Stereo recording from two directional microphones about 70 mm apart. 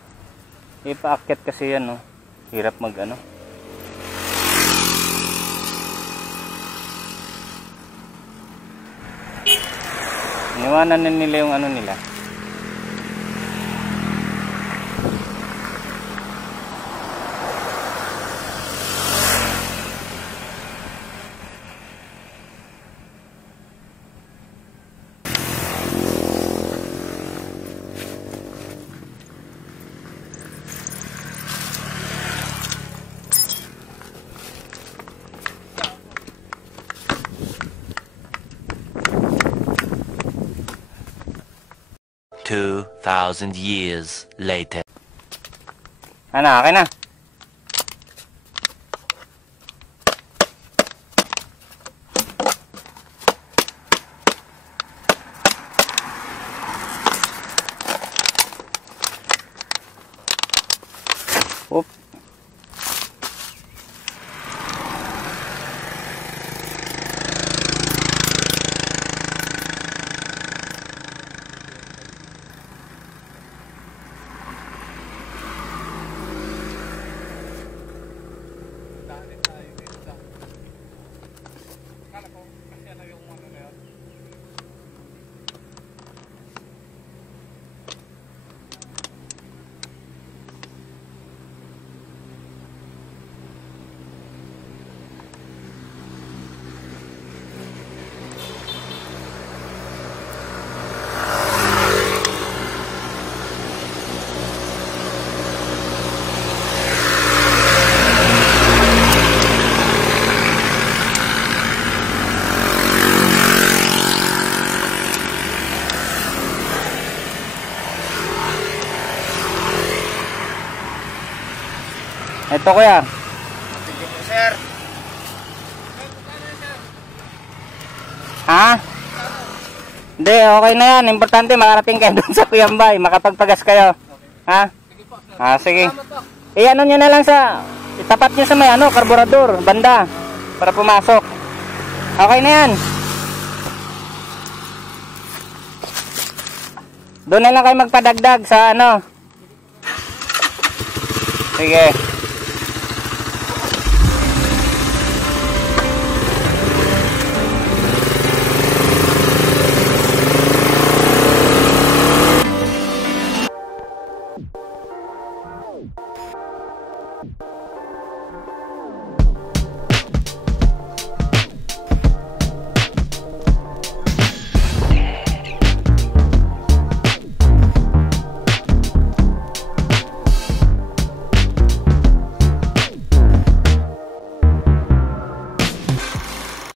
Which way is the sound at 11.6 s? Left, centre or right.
Centre.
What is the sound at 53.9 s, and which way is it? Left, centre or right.
Chop, left.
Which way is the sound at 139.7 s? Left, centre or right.
Right.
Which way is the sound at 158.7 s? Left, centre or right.
Left.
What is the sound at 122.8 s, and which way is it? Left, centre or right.
A man's voice, right.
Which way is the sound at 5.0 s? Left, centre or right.
Left.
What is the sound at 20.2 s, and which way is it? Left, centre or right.
Vehicle, centre.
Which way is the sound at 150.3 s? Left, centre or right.
Left.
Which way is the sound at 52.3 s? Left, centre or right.
Left.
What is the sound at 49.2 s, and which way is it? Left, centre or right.
Wood, left.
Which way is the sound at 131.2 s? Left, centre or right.
Centre.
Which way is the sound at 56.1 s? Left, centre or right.
Centre.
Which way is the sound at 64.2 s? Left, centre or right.
Centre.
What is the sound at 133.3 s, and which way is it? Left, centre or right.
Speech, right.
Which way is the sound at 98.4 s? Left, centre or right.
Centre.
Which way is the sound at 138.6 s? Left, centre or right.
Centre.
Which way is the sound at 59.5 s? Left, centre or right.
Centre.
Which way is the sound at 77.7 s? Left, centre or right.
Centre.